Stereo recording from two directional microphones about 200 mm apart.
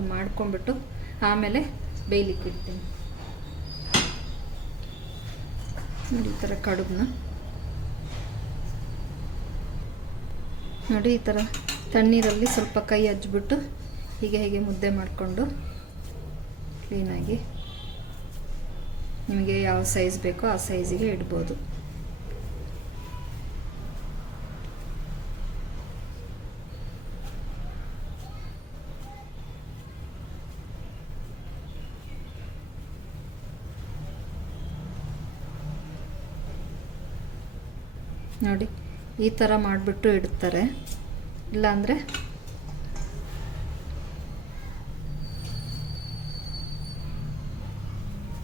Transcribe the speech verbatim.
ಮಾಡ್ಕೊಂಡ್ಬಿಟ್ಟು ಆಮೇಲೆ ಬೇಯಲಿಕ್ಕೆ ಇಡ್ತೀನಿ. ನೋಡಿ ಈ ಥರ ಕಡುಬನ್ನ ನೋಡಿ ಈ ಥರ ತಣ್ಣೀರಲ್ಲಿ ಸ್ವಲ್ಪ ಕೈ ಹಚ್ಬಿಟ್ಟು ಹೀಗೆ ಹೀಗೆ ಮುದ್ದೆ ಮಾಡಿಕೊಂಡು ಕ್ಲೀನಾಗಿ ನಿಮಗೆ ಯಾವ ಸೈಜ್ ಬೇಕೋ ಆ ಸೈಜಿಗೆ ಇಡ್ಬೋದು. ನೋಡಿ ಈ ಥರ ಮಾಡಿಬಿಟ್ಟು ಇಡ್ತಾರೆ. ಇಲ್ಲಾಂದರೆ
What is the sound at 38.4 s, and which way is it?
A woman's voice, 50° right (ahead or behind).